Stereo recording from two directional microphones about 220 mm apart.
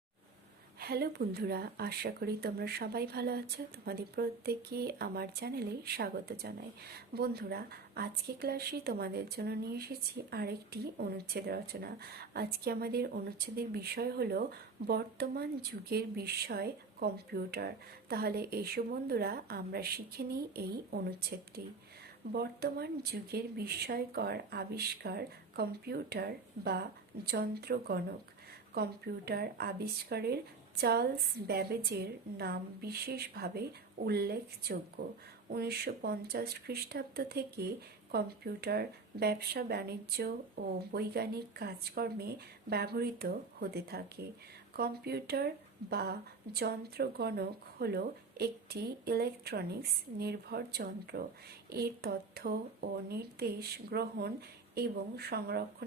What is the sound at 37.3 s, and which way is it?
A woman's voice, 45° right (ahead or behind).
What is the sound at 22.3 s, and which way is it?
Speech, 45° right (ahead or behind).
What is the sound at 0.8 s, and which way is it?
Speech, 45° right (ahead or behind).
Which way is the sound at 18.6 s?
45° right (ahead or behind).